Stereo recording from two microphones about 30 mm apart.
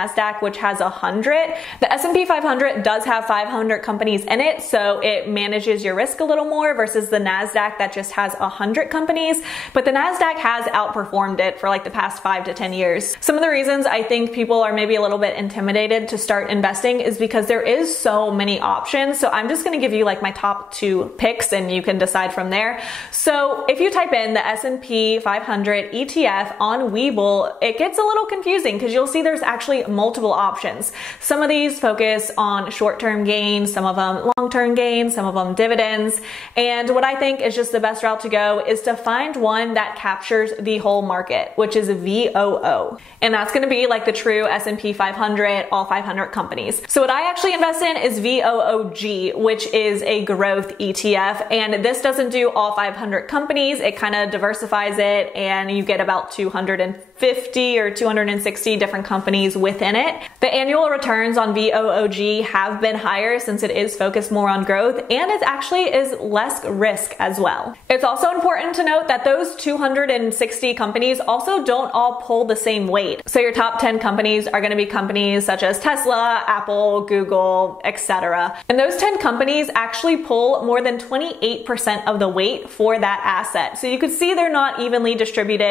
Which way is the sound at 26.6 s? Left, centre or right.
Centre.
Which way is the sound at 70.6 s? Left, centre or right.
Left.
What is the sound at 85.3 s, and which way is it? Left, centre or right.
Speech, left.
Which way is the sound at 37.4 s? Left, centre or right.
Left.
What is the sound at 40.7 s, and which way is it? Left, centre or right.
A woman's voice, left.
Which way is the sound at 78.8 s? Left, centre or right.
Left.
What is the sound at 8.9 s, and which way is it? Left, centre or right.
A woman's voice, centre.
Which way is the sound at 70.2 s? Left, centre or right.
Left.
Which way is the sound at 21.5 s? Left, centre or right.
Centre.